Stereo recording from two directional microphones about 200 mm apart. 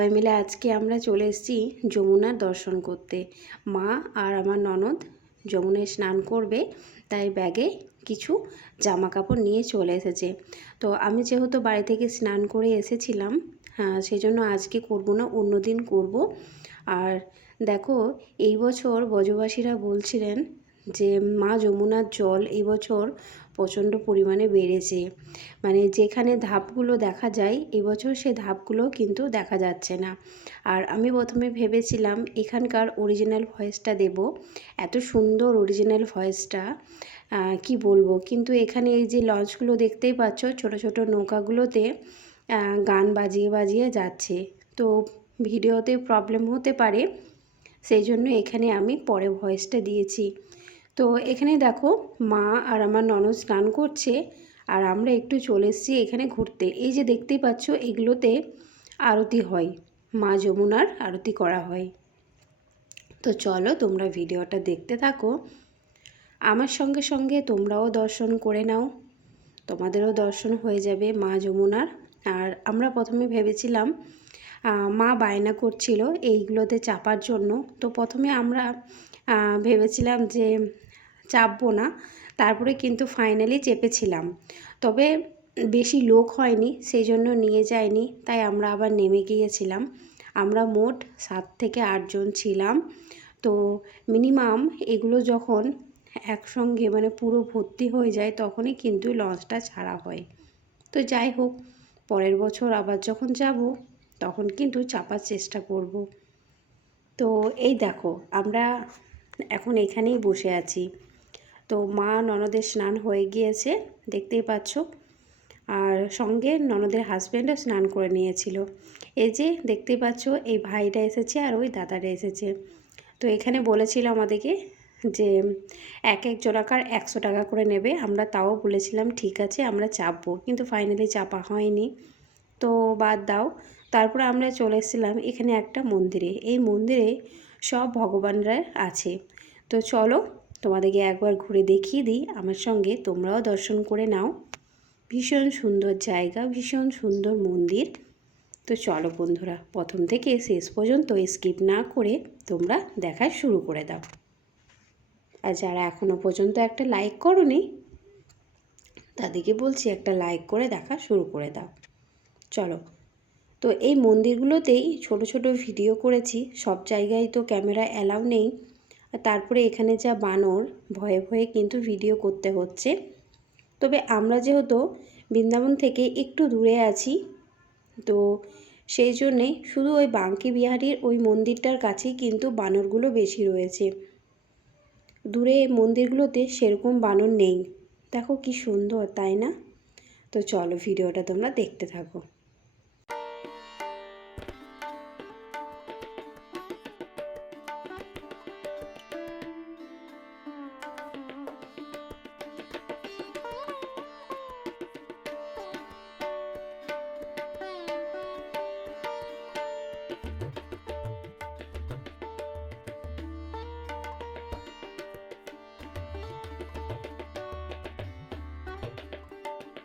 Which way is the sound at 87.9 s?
45° right (ahead or behind).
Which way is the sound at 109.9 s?
35° right (ahead or behind).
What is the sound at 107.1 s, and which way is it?
A woman's voice, 30° right (ahead or behind).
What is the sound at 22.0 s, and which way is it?
A woman's voice, 45° right (ahead or behind).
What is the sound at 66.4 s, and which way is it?
A woman's voice, 45° right (ahead or behind).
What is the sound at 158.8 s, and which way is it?
A woman's voice, 30° right (ahead or behind).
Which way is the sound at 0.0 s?
45° right (ahead or behind).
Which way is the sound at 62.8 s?
45° right (ahead or behind).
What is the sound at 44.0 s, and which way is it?
A woman's voice, 45° right (ahead or behind).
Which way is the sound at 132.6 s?
35° right (ahead or behind).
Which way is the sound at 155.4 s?
30° right (ahead or behind).